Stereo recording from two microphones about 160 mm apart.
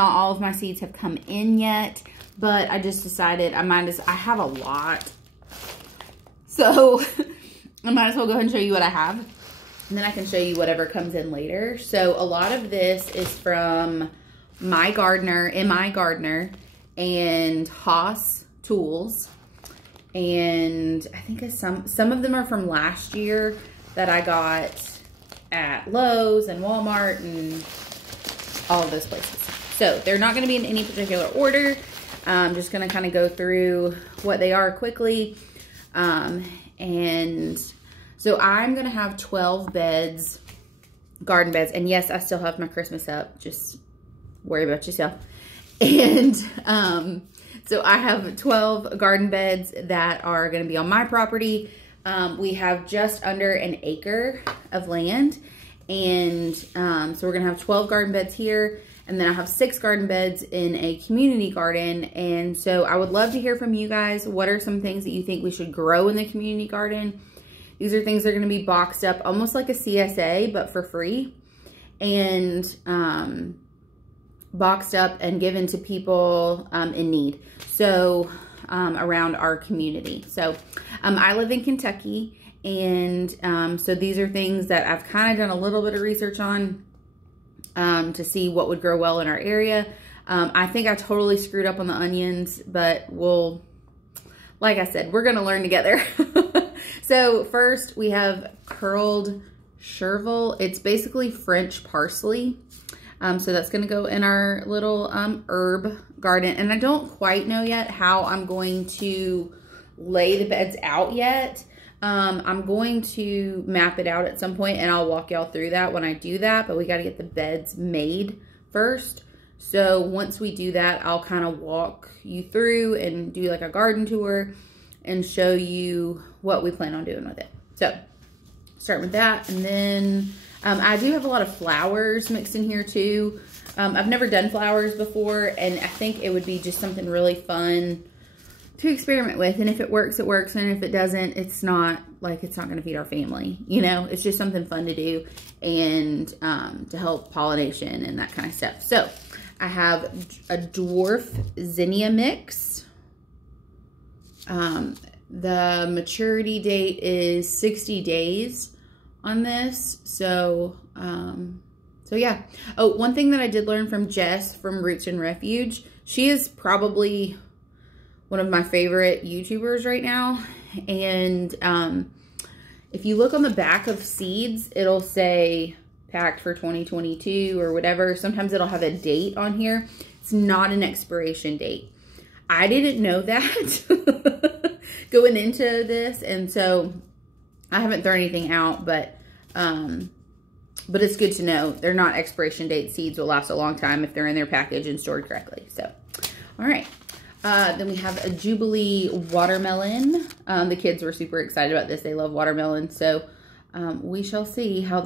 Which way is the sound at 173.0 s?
20° left (ahead or behind).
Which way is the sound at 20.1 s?
15° left (ahead or behind).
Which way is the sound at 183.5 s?
15° left (ahead or behind).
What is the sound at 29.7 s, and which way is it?
Speech, 15° left (ahead or behind).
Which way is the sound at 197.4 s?
20° left (ahead or behind).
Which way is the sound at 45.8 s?
20° left (ahead or behind).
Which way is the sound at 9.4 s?
20° right (ahead or behind).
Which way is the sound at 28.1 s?
20° right (ahead or behind).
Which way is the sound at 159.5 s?
15° left (ahead or behind).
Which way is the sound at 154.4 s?
15° left (ahead or behind).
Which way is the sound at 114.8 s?
15° left (ahead or behind).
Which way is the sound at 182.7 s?
15° left (ahead or behind).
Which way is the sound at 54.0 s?
10° left (ahead or behind).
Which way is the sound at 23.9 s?
15° left (ahead or behind).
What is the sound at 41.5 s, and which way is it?
Speech, 10° left (ahead or behind).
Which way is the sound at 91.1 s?
15° left (ahead or behind).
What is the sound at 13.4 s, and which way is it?
A woman's voice, 15° left (ahead or behind).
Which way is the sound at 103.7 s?
10° left (ahead or behind).